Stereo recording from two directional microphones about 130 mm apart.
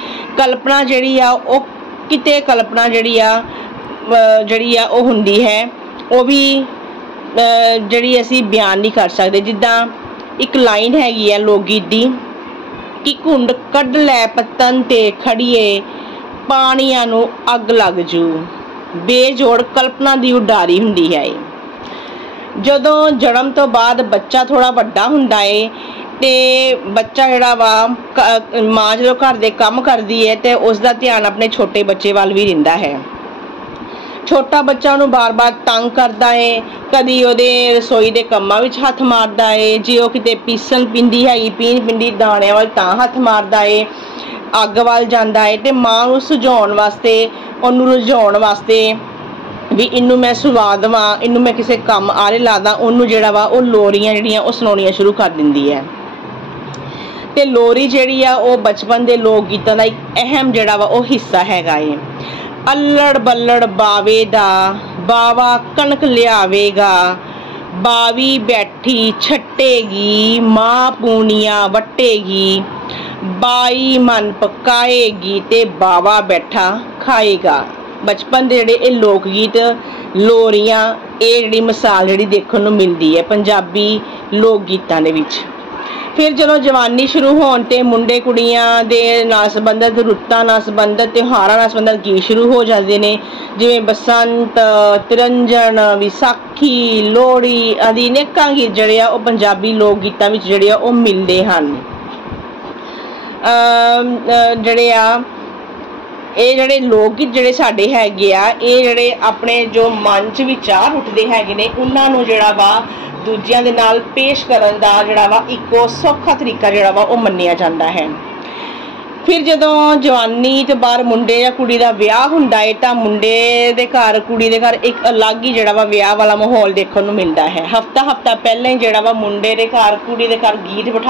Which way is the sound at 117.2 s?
50° right (ahead or behind).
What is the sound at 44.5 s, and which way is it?
Speech, 40° right (ahead or behind).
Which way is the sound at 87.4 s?
40° right (ahead or behind).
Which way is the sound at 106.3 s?
45° right (ahead or behind).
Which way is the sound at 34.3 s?
40° right (ahead or behind).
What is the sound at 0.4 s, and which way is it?
A woman's voice, 45° right (ahead or behind).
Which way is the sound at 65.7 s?
50° right (ahead or behind).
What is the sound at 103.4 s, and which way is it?
Speech, 45° right (ahead or behind).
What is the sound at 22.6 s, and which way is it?
Speech, 40° right (ahead or behind).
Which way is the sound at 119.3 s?
45° right (ahead or behind).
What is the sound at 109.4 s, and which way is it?
A woman's voice, 70° right (ahead or behind).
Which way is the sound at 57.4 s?
40° right (ahead or behind).